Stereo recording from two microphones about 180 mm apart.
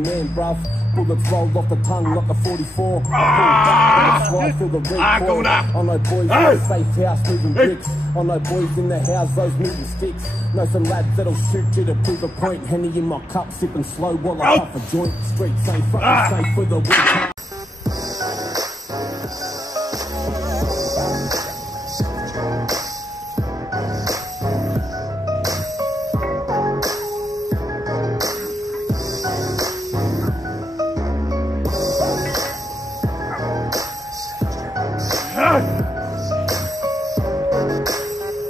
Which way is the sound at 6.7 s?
15° left (ahead or behind).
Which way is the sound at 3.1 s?
Centre (ahead or behind).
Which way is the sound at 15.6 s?
10° left (ahead or behind).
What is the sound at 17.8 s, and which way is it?
Music, 20° right (ahead or behind).